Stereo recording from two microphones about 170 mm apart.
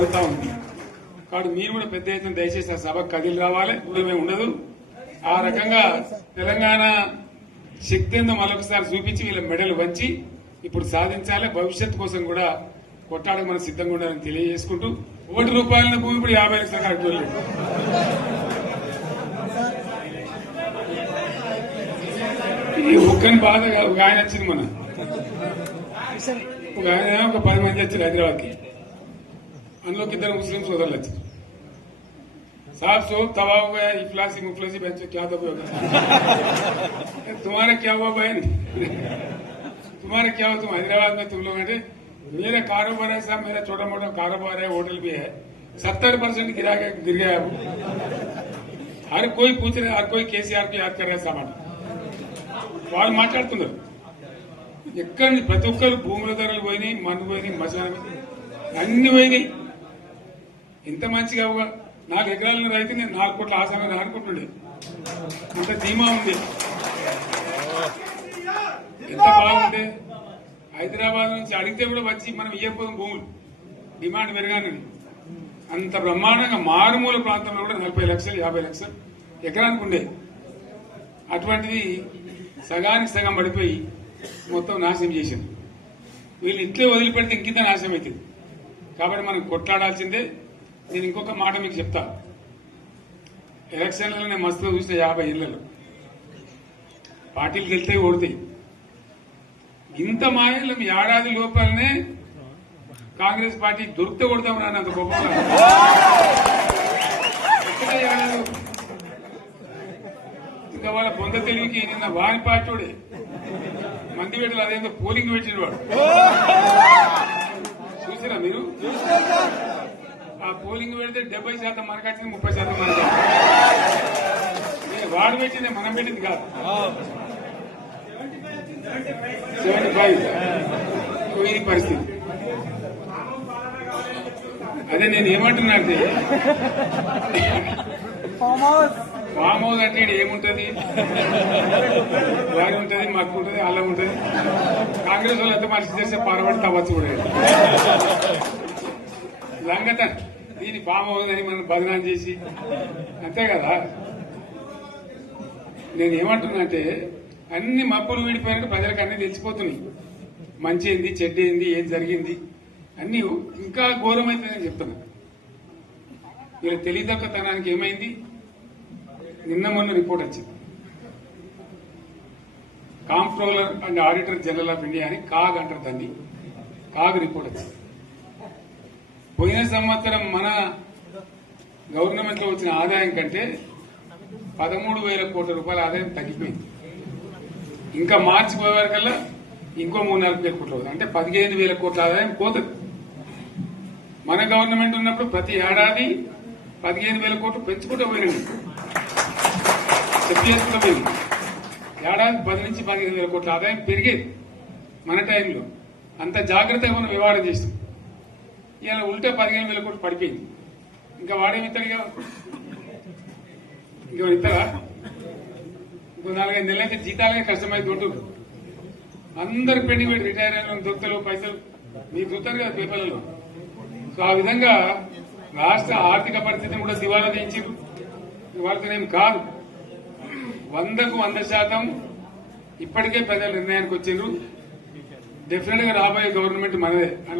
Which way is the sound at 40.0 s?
55° right (ahead or behind).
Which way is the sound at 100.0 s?
55° right (ahead or behind).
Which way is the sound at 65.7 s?
50° right (ahead or behind).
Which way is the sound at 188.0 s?
60° right (ahead or behind).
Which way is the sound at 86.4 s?
55° right (ahead or behind).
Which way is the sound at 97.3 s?
50° right (ahead or behind).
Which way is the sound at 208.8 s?
60° right (ahead or behind).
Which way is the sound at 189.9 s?
60° right (ahead or behind).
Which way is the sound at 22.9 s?
55° right (ahead or behind).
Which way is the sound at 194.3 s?
55° right (ahead or behind).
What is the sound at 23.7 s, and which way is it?
A man's voice, 55° right (ahead or behind).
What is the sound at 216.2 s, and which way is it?
A man's voice, 55° right (ahead or behind).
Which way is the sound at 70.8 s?
55° right (ahead or behind).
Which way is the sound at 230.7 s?
60° right (ahead or behind).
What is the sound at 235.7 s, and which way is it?
A man's voice, 60° right (ahead or behind).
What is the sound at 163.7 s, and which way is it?
A man's voice, 60° right (ahead or behind).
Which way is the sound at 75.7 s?
50° right (ahead or behind).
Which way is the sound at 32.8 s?
50° right (ahead or behind).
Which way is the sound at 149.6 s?
60° right (ahead or behind).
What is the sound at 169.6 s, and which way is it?
A man's voice, 60° right (ahead or behind).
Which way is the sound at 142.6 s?
55° right (ahead or behind).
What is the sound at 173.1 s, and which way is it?
A man's voice, 55° right (ahead or behind).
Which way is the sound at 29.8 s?
55° right (ahead or behind).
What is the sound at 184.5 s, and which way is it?
A man's voice, 60° right (ahead or behind).